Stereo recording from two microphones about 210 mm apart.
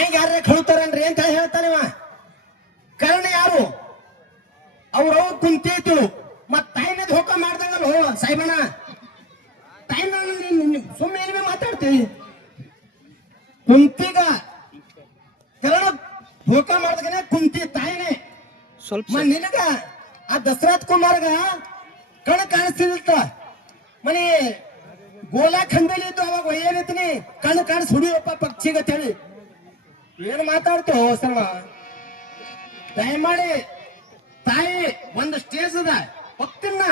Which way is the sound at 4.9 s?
40° left (ahead or behind).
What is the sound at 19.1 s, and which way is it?
A man's voice, 40° left (ahead or behind).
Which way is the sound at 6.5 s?
40° left (ahead or behind).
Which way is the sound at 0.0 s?
40° left (ahead or behind).